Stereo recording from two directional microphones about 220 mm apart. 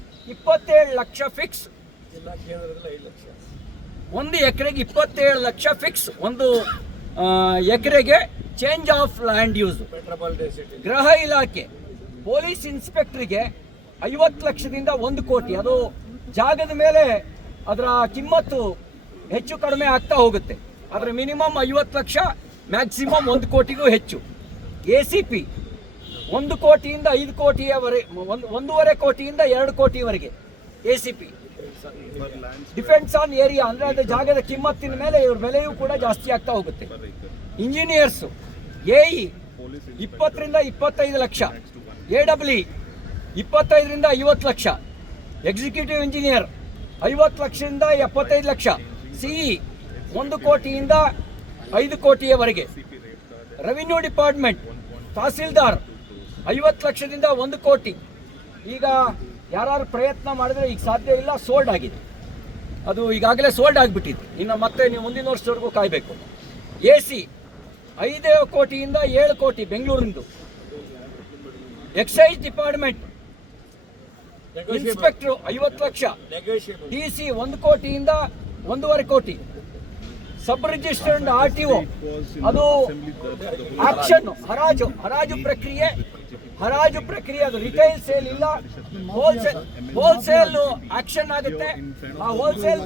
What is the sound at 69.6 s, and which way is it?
A man's voice, 10° right (ahead or behind).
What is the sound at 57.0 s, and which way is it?
Speech, 10° right (ahead or behind).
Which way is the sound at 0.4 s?
10° right (ahead or behind).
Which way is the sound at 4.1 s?
10° right (ahead or behind).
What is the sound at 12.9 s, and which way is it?
Speech, 15° right (ahead or behind).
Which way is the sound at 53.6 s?
10° right (ahead or behind).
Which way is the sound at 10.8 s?
10° right (ahead or behind).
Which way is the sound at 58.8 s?
15° right (ahead or behind).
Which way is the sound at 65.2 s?
15° right (ahead or behind).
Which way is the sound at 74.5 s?
15° right (ahead or behind).